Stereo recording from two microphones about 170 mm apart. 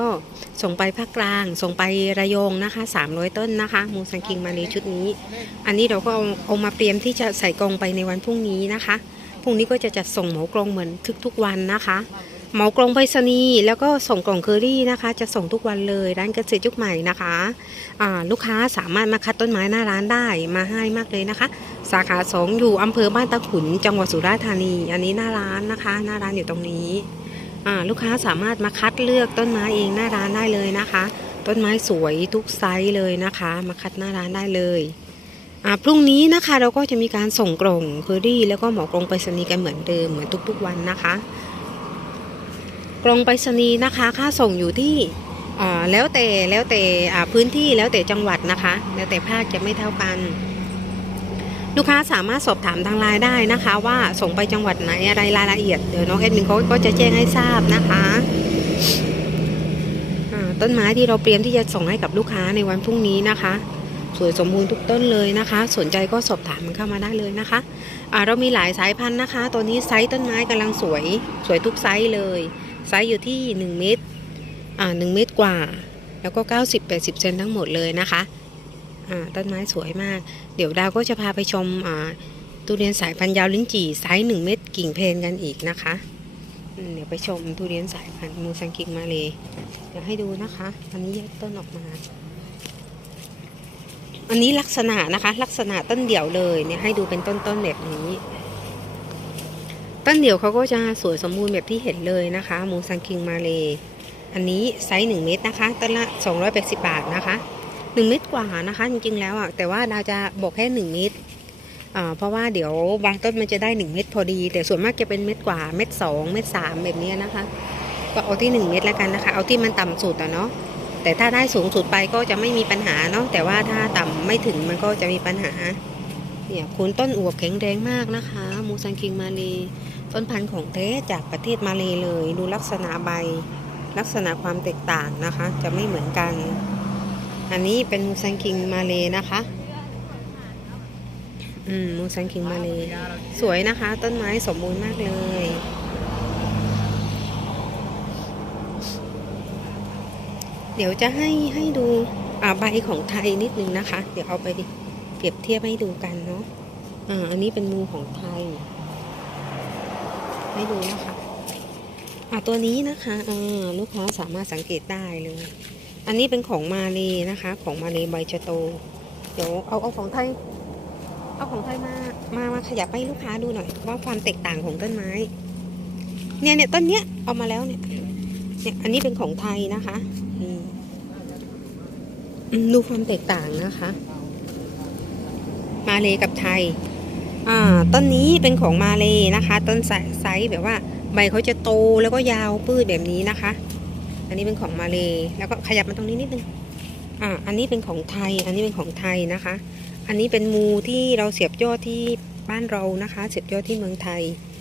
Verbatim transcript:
ก็ส่งไปภาคกลางส่งไประยองนะคะสามร้อยต้นนะคะมูซังคิงมาเลชุดนี้อันนี้เราก็เอาเอามาเตรียมที่จะใส่กล่องไปในวันพรุ่งนี้นะคะพรุ่งนี้ก็จะจัดส่งเหมากล่องเหมือนทุกๆวันนะคะเหมากล่องไปรษณีย์แล้วก็ส่งกล่องเคอรี่นะคะจะส่งทุกวันเลยร้านเกษตรยุคใหม่นะคะอ่าลูกค้าสามารถมาคัดต้นไม้หน้าร้านได้มาให้มากเลยนะคะสาขาสองอยู่อำเภอบ้านตะขุนจังหวัดสุราษฎร์ธานีอันนี้หน้าร้านนะคะหน้าร้านอยู่ตรงนี้อ่าลูกค้าสามารถมาคัดเลือกต้นไม้เองหน้าร้านได้เลยนะคะต้นไม้สวยทุกไซส์เลยนะคะมาคัดหน้าร้านได้เลยอ่าพรุ่งนี้นะคะเราก็จะมีการส่งกล่องเคอรี่แล้วก็เหมากล่องไปรษณีย์กันเหมือนเดิมเหมือนทุกๆวันนะคะกล่องไปรษณีย์นะคะค่าส่งอยู่ที่อ่าแล้วแต่แล้วแต่อ่าพื้นที่แล้วแต่จังหวัดนะคะแล้วแต่ภาคจะไม่เท่ากันลูกค้าสามารถสอบถามทางไลน์ได้นะคะว่าส่งไปจังหวัดไหนอะไรรายละเอียดเดี๋ยวน้องแอดมินเขาก็จะแจ้งให้ทราบนะคะต้นไม้ที่เราเตรียมที่จะส่งให้กับลูกค้าในวันพรุ่งนี้นะคะสวยสมบูรณ์ทุกต้นเลยนะคะสนใจก็สอบถามมันเข้ามาได้เลยนะคะอ่าเรามีหลายสายพันธุ์นะคะตัวนี้ไซส์ต้นไม้กำลังสวยสวยทุกไซส์เลยไซส์อยู่ที่หนึ่งเมตรอ่าหนึ่งเมตรกว่าแล้วก็เก้าสิบ แปดสิบเซนทั้งหมดเลยนะคะอ่าต้นไม้สวยมากเดี๋ยวดาวก็จะพาไปชมอ่าทุเรียนสายพันธุ์ยาวลิ้นจี่ไซส์หนึ่งเมตรกิ่งเพลนกันอีกนะคะเดี๋ยวไปชมทุเรียนสายพันธุ์มูซังคิงมาเลเดี๋ยวให้ดูนะคะอันนี้แยกต้นออกมาอันนี้ลักษณะนะคะลักษณะต้นเดี่ยวเลยเนี่ยให้ดูเป็นต้นๆแบบนี้ต้นเดี่ยวเขาก็จะสวยสมบูรณ์แบบที่เห็นเลยนะคะมูซังคิงมาเลอันนี้ไซส์หนึ่งเมตรนะคะต้นละสองร้อยแปดสิบบาทนะคะหนึ่งเมตรกว่านะคะจริงๆแล้วอ่ะแต่ว่าเราจะบอกแค่หนึ่งเมตรอ่าเพราะว่าเดี๋ยวบางต้นมันจะได้หนึ่งเมตรพอดีแต่ส่วนมากจะเป็นเมตรกว่าเมตรสองเมตรสามแบบนี้นะคะก็เอาที่หนึ่งเมตรแล้วกันนะคะเอาที่มันต่ำสุดอ่ะเนาะแต่ถ้าได้สูงสุดไปก็จะไม่มีปัญหาเนาะแต่ว่าถ้าต่ำไม่ถึงมันก็จะมีปัญหาเนี่ยโคนต้นอวบแข็งแรงมากนะคะมูซังคิงมาเลต้นพันธุ์ของแท้จากประเทศมาเลเลยดูลักษณะใบลักษณะความแตกต่างนะคะจะไม่เหมือนกันอันนี้เป็นมูซังคิงมาเลนะคะอืมมูซังคิงมาเลสวยนะคะต้นไม้สมบูรณ์มากเลยเดี๋ยวจะให้ให้ดูอ่าใบของไทยนิดนึงนะคะเดี๋ยวเอาไปเปรียบเทียบให้ดูกันเนาะอ่าอันนี้เป็นมูของไทยให้ดูนะคะอ่าตัวนี้นะคะอ่าลูกค้าสามารถสังเกตได้เลยอันนี้เป็นของมาเลนะคะของมาเลใบจะโตเดี๋ยวเอาเอาของไทยเอาของไทยมามามาขยับให้ลูกค้าดูหน่อยว่าความแตกต่างของต้นไม้เนี่ยเนี่ยต้นเนี้ยเอามาแล้วเนี่ยเนี่ยอันนี้เป็นของไทยนะคะดูความแตกต่างนะคะมาเลกับไทยอ่าต้นนี้เป็นของมาเลนะคะต้นไซส์แบบว่าใบเขาจะโตแล้วก็ยาวปื้ดแบบนี้นะคะอันนี้เป็นของมาเลแล้วก็ขยับมาตรงนี้นิดนึงอ่าอันนี้เป็นของไทยอันนี้เป็นของไทยนะคะอันนี้เป็นมูที่เราเสียบยอดที่บ้านเรานะคะเสียบยอดที่เมืองไทย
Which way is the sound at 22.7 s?
5° right (ahead or behind).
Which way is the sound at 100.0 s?
Centre (ahead or behind).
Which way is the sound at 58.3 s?
75° right (ahead or behind).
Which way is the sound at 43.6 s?
5° right (ahead or behind).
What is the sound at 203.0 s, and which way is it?
Speech, 15° right (ahead or behind).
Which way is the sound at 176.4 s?
15° right (ahead or behind).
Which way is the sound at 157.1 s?
40° right (ahead or behind).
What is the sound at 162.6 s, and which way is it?
Speech, 25° right (ahead or behind).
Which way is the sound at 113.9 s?
20° right (ahead or behind).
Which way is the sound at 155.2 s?
20° right (ahead or behind).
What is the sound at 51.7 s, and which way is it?
Speech, 10° right (ahead or behind).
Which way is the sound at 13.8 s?
15° right (ahead or behind).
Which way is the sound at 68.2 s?
5° right (ahead or behind).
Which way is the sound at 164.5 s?
10° right (ahead or behind).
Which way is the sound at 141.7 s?
10° right (ahead or behind).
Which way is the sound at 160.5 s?
Centre (ahead or behind).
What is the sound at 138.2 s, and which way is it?
A woman's voice, 5° left (ahead or behind).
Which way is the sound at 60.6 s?
15° right (ahead or behind).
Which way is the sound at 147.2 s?
35° left (ahead or behind).